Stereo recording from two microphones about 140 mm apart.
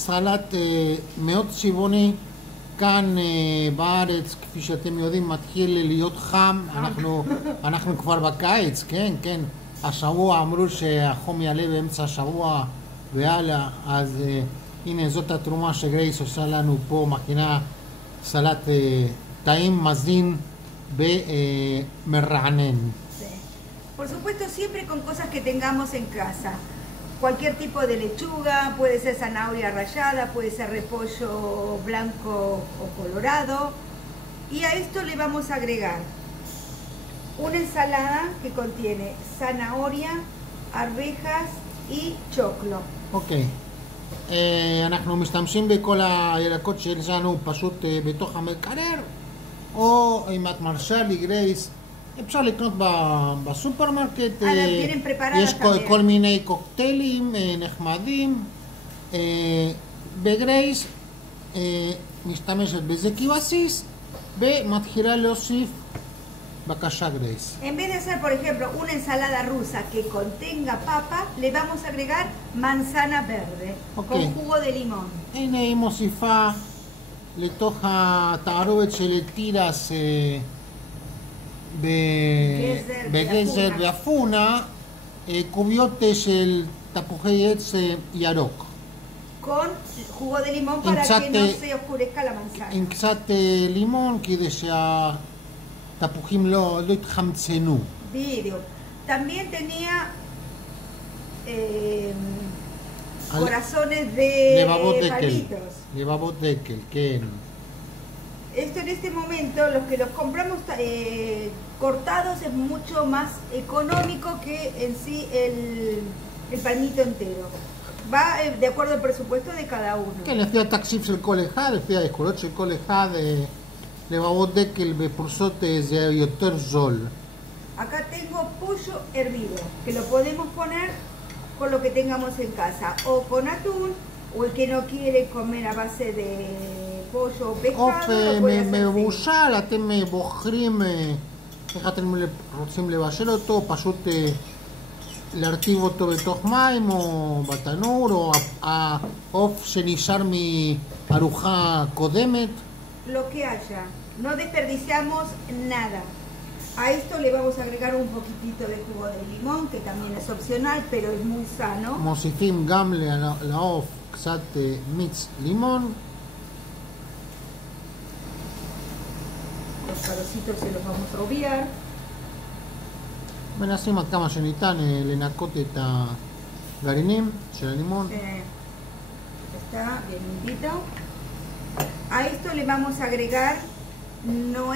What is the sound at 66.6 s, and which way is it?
Speech, 45° left (ahead or behind).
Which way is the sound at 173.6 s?
35° left (ahead or behind).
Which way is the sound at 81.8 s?
55° left (ahead or behind).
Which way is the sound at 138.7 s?
30° left (ahead or behind).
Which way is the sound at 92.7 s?
45° left (ahead or behind).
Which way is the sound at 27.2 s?
5° right (ahead or behind).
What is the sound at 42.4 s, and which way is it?
A woman's voice, 10° right (ahead or behind).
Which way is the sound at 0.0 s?
40° left (ahead or behind).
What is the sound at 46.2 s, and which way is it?
Speech, 40° left (ahead or behind).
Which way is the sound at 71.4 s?
Centre (ahead or behind).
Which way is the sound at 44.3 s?
45° left (ahead or behind).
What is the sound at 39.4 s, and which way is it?
A woman's voice, 10° right (ahead or behind).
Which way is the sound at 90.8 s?
45° left (ahead or behind).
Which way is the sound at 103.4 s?
Centre (ahead or behind).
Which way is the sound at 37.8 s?
10° right (ahead or behind).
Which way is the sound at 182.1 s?
10° left (ahead or behind).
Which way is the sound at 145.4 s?
30° left (ahead or behind).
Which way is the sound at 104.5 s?
55° left (ahead or behind).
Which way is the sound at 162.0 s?
30° left (ahead or behind).